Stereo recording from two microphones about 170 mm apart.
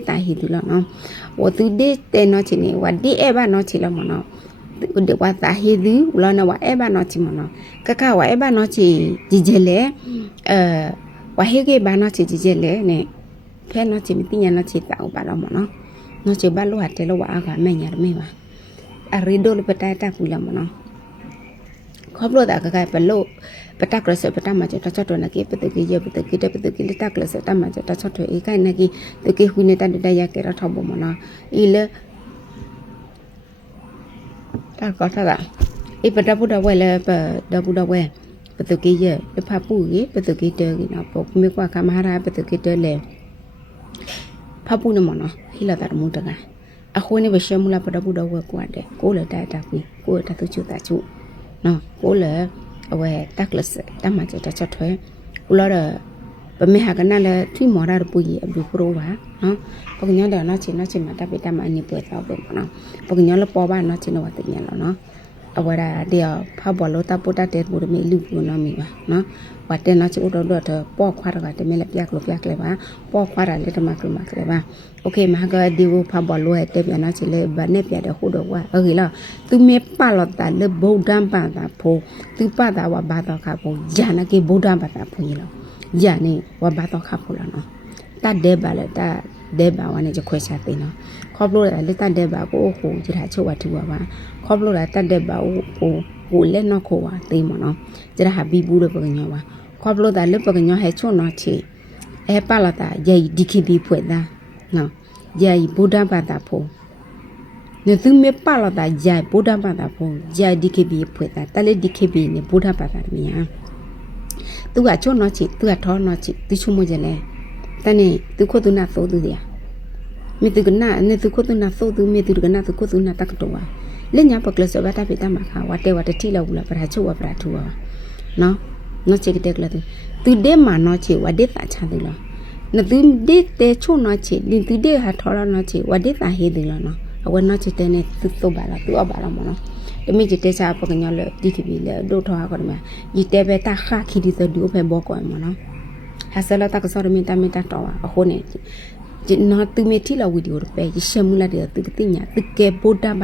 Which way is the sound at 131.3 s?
20° left (ahead or behind).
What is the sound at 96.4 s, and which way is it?
A woman's voice, 25° left (ahead or behind).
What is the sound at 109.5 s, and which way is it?
Speech, 20° left (ahead or behind).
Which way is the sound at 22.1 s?
25° left (ahead or behind).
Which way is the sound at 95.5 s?
5° left (ahead or behind).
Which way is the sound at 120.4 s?
25° left (ahead or behind).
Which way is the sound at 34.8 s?
15° left (ahead or behind).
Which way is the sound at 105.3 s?
20° left (ahead or behind).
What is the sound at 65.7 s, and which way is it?
Speech, 20° left (ahead or behind).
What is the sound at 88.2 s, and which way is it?
A woman's voice, 25° left (ahead or behind).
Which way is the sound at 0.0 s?
20° left (ahead or behind).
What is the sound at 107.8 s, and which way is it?
A woman's voice, 25° left (ahead or behind).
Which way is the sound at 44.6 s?
25° left (ahead or behind).